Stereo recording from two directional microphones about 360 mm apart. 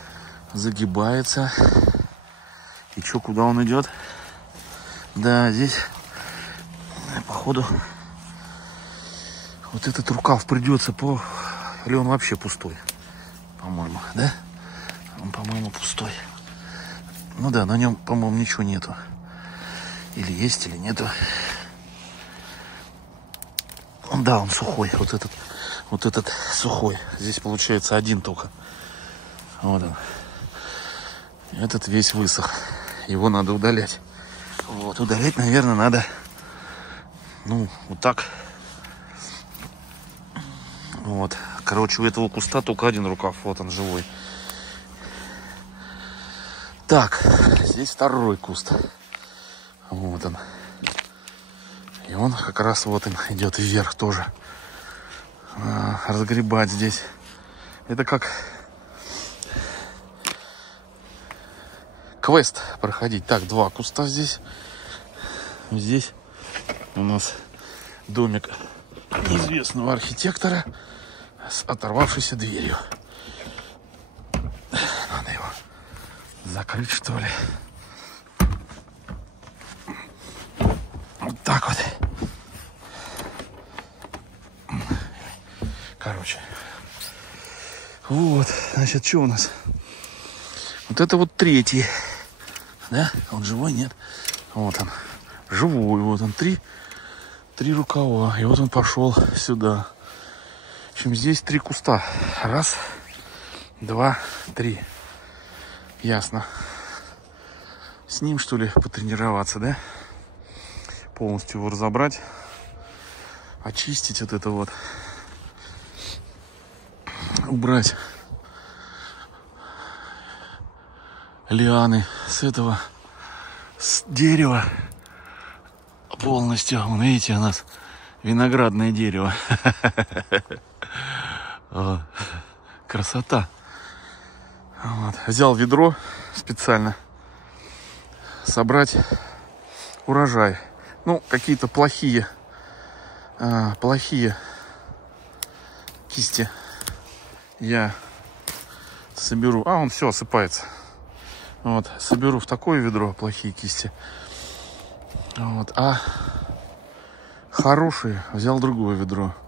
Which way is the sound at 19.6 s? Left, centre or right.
Centre.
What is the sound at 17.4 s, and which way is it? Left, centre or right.
Speech, centre.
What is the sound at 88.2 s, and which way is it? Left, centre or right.
Speech, right.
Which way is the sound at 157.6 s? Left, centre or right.
Centre.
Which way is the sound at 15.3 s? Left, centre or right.
Centre.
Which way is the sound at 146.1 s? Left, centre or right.
Centre.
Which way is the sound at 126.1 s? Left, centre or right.
Centre.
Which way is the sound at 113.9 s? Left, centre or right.
Centre.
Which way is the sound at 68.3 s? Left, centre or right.
Centre.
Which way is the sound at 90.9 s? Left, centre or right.
Centre.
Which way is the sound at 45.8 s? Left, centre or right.
Centre.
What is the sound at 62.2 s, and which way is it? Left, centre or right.
Speech, centre.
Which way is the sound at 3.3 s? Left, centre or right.
Centre.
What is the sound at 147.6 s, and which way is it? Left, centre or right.
Speech, centre.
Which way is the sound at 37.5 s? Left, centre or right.
Centre.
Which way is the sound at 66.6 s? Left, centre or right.
Right.